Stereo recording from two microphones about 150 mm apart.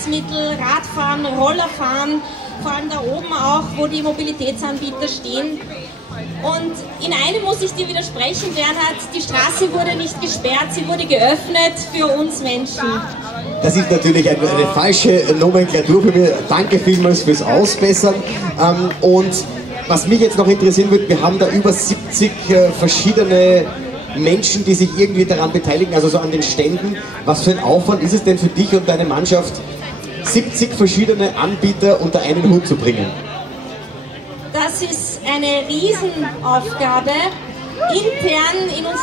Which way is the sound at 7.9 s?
35° right (ahead or behind).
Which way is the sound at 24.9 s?
40° right (ahead or behind).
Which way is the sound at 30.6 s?
35° right (ahead or behind).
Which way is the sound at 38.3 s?
35° right (ahead or behind).